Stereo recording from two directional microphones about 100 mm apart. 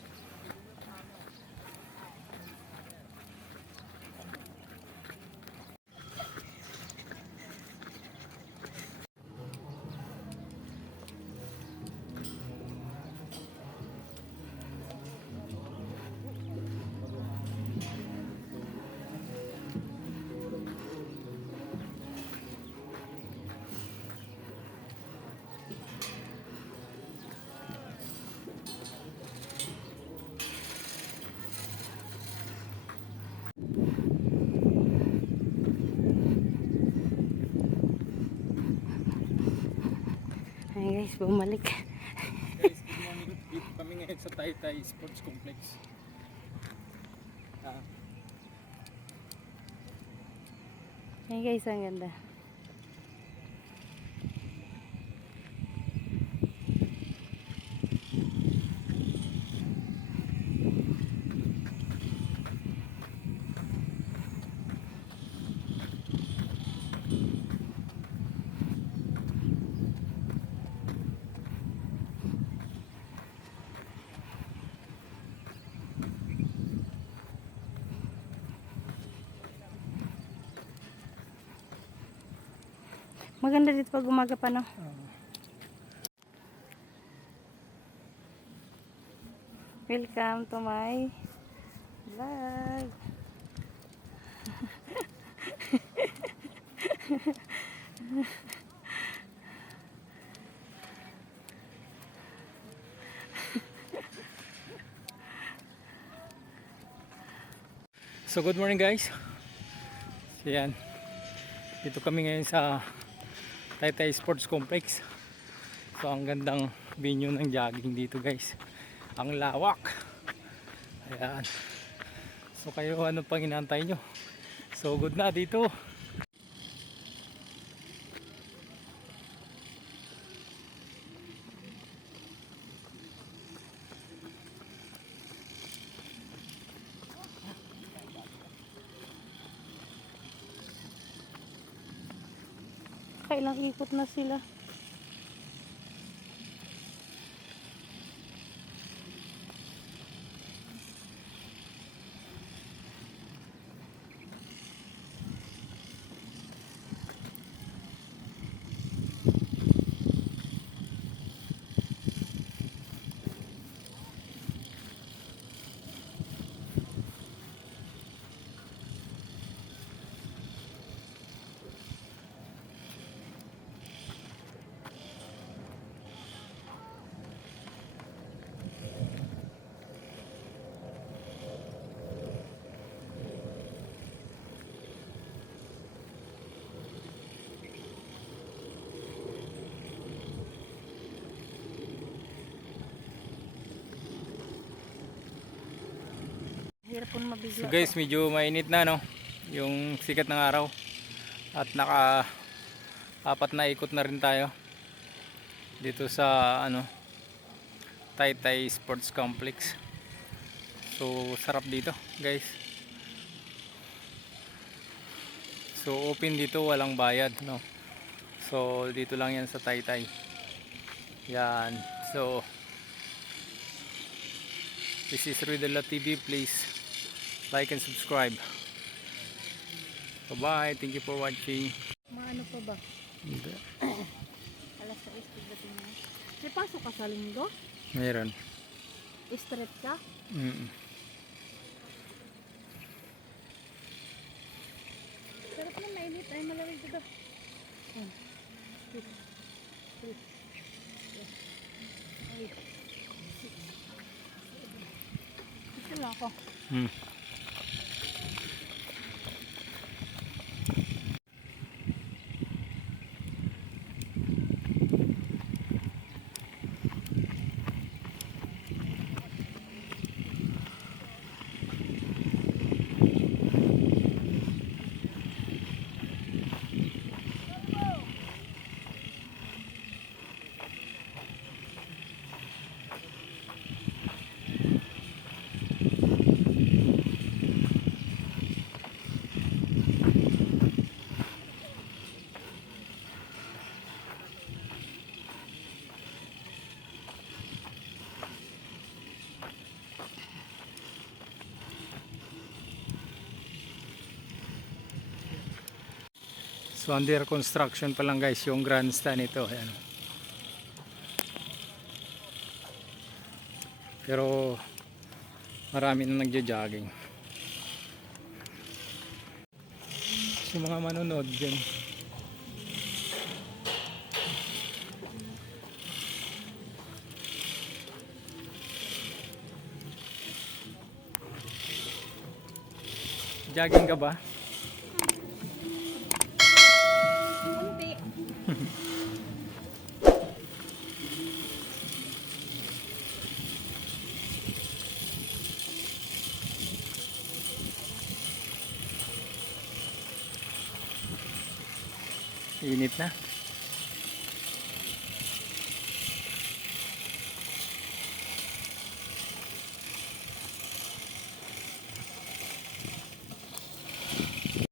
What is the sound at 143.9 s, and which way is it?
Speech, 55° left (ahead or behind).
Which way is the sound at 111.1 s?
90° right.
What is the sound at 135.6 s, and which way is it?
Vehicle, 35° right (ahead or behind).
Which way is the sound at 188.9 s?
15° left (ahead or behind).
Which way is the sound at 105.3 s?
15° left (ahead or behind).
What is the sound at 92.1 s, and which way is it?
Speech, 25° left (ahead or behind).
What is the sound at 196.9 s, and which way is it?
Speech, 20° right (ahead or behind).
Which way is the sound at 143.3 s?
15° left (ahead or behind).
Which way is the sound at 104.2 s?
20° right (ahead or behind).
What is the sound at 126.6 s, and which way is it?
Vehicle, 50° right (ahead or behind).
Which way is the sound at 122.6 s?
20° left (ahead or behind).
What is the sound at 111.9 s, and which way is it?
Speech, 15° left (ahead or behind).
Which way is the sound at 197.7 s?
10° left (ahead or behind).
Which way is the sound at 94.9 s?
20° left (ahead or behind).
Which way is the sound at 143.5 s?
30° left (ahead or behind).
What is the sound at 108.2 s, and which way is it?
Speech, 10° left (ahead or behind).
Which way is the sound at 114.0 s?
15° left (ahead or behind).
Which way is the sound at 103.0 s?
15° left (ahead or behind).